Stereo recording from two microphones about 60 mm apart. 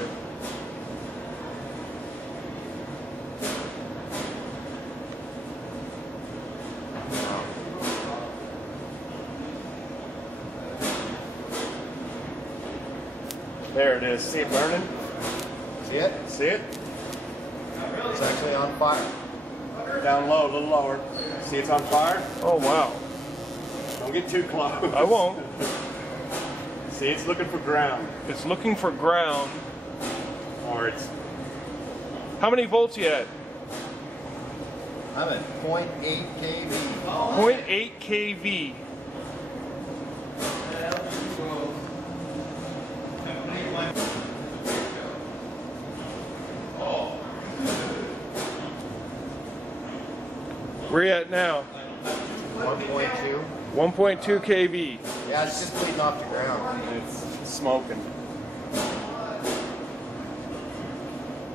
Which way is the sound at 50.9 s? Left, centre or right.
Centre.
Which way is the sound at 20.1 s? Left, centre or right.
Left.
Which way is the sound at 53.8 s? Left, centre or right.
Centre.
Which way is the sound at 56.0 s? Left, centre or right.
Left.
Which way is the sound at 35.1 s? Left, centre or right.
Left.